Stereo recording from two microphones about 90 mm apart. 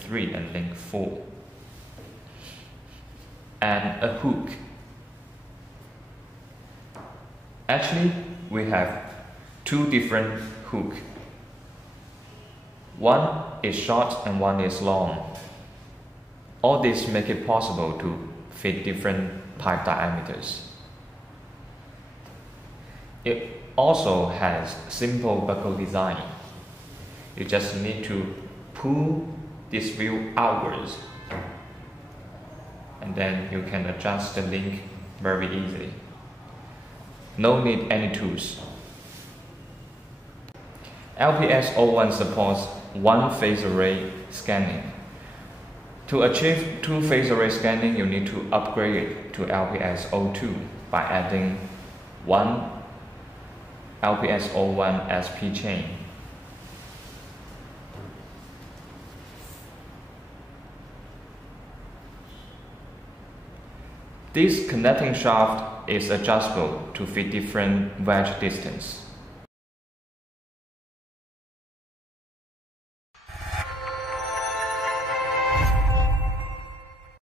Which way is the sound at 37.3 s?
15° right (ahead or behind).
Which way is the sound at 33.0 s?
15° right (ahead or behind).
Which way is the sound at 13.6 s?
15° right (ahead or behind).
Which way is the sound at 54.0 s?
15° right (ahead or behind).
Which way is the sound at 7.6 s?
15° right (ahead or behind).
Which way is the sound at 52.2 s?
20° right (ahead or behind).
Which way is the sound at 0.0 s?
15° right (ahead or behind).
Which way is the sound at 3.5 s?
15° right (ahead or behind).